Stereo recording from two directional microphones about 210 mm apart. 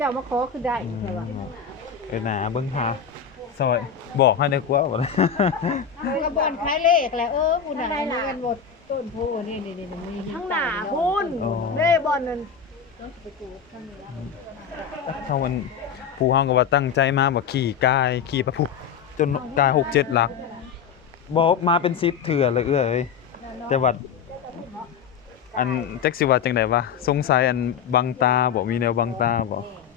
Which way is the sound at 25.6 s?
45° left (ahead or behind).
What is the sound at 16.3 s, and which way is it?
Speech, 55° left (ahead or behind).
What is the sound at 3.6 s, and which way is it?
Speech, 50° left (ahead or behind).